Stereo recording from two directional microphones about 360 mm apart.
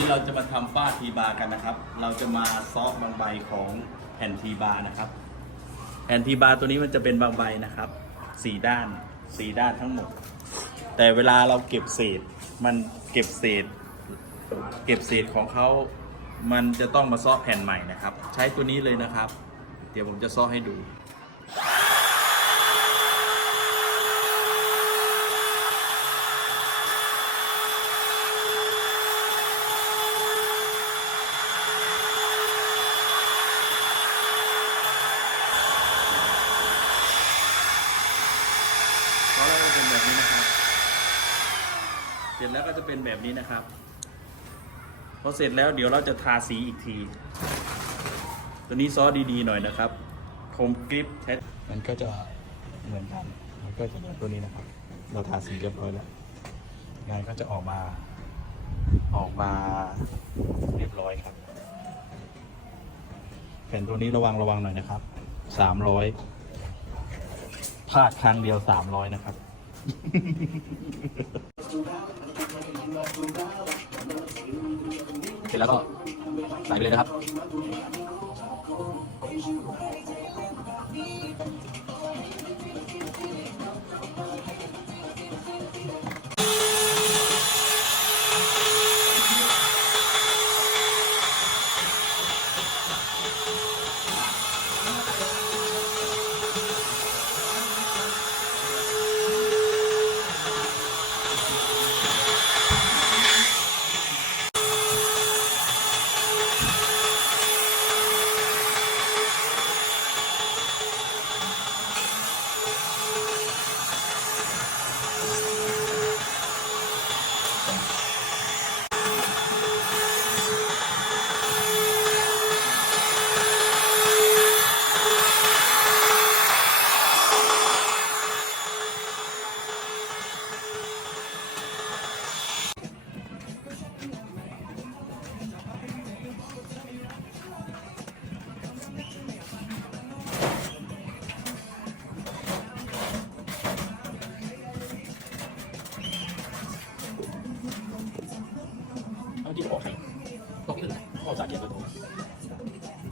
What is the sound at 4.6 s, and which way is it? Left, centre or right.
A man's voice, centre.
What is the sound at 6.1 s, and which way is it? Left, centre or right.
A man's voice, right.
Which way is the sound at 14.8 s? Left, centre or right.
Right.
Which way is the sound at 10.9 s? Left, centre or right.
Right.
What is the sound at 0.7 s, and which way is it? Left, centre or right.
A man's voice, centre.